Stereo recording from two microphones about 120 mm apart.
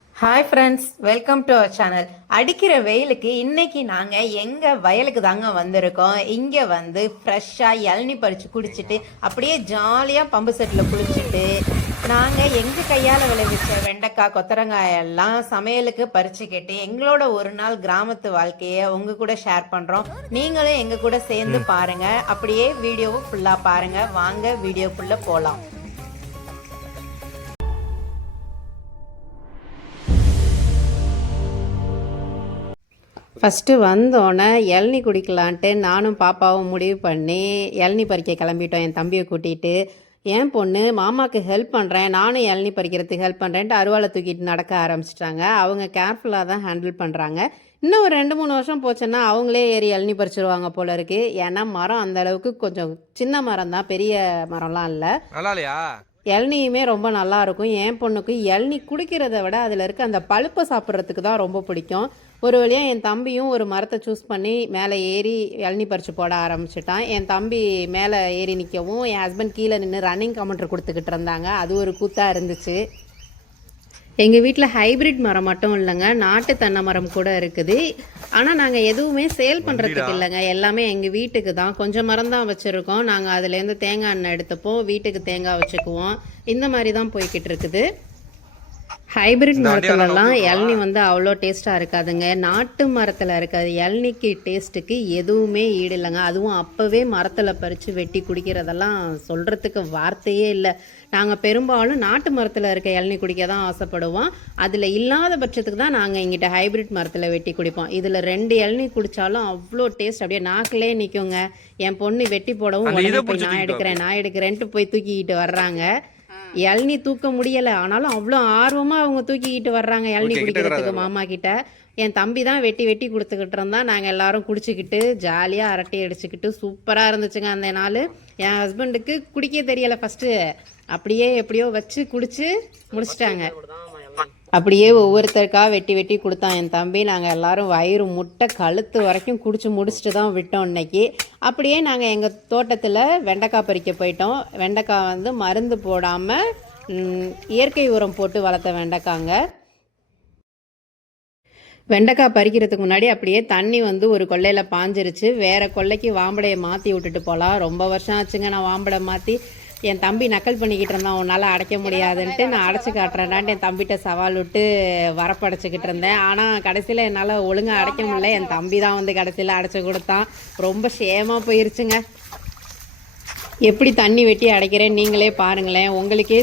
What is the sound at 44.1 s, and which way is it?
Speech, 60° left (ahead or behind).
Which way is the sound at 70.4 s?
35° left (ahead or behind).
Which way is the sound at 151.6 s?
70° left (ahead or behind).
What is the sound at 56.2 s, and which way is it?
Speech, 55° left (ahead or behind).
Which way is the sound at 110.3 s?
70° left (ahead or behind).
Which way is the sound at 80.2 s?
90° left.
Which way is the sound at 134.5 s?
60° left (ahead or behind).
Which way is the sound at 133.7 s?
30° right (ahead or behind).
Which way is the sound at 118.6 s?
50° left (ahead or behind).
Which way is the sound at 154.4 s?
70° left (ahead or behind).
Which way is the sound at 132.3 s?
75° left (ahead or behind).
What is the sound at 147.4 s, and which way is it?
A woman's voice, 55° left (ahead or behind).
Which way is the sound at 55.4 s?
Centre (ahead or behind).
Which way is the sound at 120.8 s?
85° left.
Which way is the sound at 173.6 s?
65° left (ahead or behind).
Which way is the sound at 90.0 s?
90° left.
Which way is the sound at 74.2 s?
90° left.